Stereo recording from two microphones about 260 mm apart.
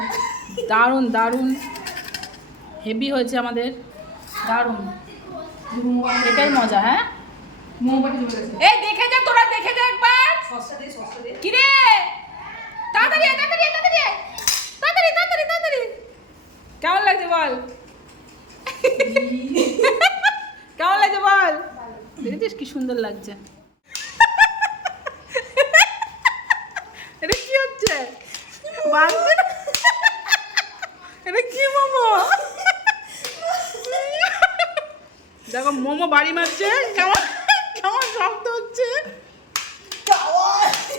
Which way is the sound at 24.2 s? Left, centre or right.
Centre.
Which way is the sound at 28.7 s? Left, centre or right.
Centre.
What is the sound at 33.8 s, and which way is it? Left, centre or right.
Giggle, centre.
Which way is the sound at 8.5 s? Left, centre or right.
Centre.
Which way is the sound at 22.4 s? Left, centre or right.
Centre.